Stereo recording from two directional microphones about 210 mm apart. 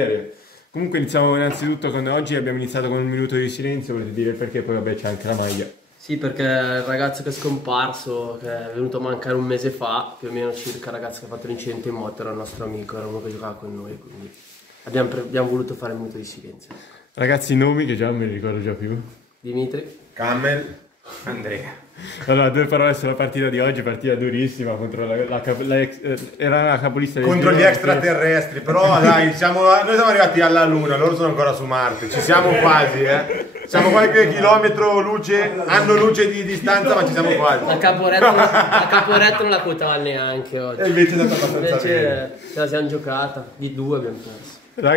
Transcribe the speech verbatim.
Comunque iniziamo innanzitutto con oggi, abbiamo iniziato con un minuto di silenzio, volete dire perché? Poi vabbè c'è anche la maglia. Sì, perché il ragazzo che è scomparso, che è venuto a mancare un mese fa, più o meno circa, il ragazzo che ha fatto l'incidente in moto, era il nostro amico, era uno che giocava con noi, quindi abbiamo, abbiamo voluto fare un minuto di silenzio. Ragazzi, i nomi che già non me li ricordo già più. Dimitri, Camel, Andrea. Allora, due parole sulla partita di oggi, partita durissima contro la, la, la, la era la capolista contro gli extraterrestri, che... però dai, siamo, noi siamo arrivati alla Luna, loro sono ancora su Marte, ci siamo quasi, eh. Siamo qualche chilometro luce, anno luce di distanza, ma ci siamo quasi. A Caporetto, a Caporetto non la quotava neanche oggi. E invece è andata abbastanza bene. Ce la siamo giocata, di due abbiamo perso.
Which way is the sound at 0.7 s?
55° left (ahead or behind).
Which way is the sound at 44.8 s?
55° left (ahead or behind).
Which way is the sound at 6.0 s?
Centre (ahead or behind).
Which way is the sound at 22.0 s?
55° left (ahead or behind).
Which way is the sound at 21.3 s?
5° right (ahead or behind).